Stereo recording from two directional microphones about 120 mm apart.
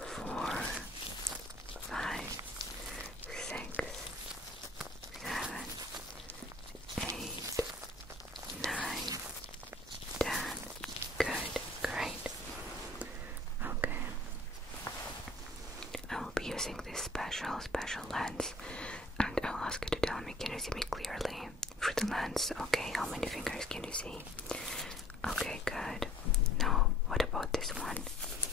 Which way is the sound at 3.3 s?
5° left (ahead or behind).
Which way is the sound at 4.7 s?
Centre (ahead or behind).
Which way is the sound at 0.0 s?
5° left (ahead or behind).